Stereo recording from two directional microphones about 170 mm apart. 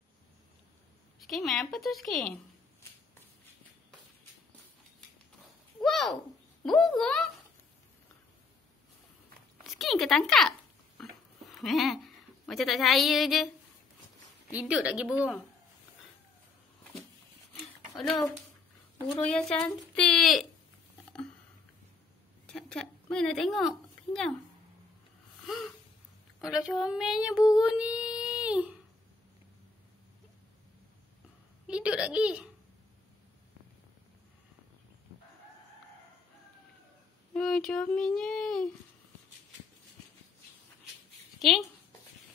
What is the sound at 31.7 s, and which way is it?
Speech, 5° right (ahead or behind).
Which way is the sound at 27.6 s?
5° right (ahead or behind).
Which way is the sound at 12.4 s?
Centre (ahead or behind).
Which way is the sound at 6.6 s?
Centre (ahead or behind).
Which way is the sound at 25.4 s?
Centre (ahead or behind).